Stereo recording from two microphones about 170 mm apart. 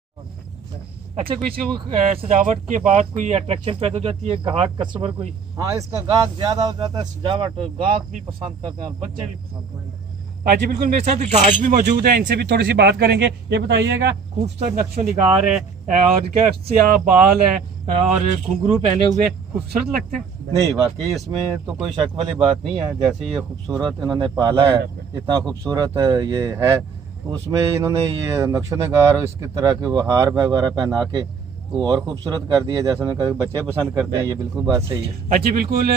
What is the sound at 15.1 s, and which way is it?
Speech, 10° right (ahead or behind).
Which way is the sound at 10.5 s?
45° right (ahead or behind).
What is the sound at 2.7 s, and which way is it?
Speech, 40° right (ahead or behind).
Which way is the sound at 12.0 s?
70° right (ahead or behind).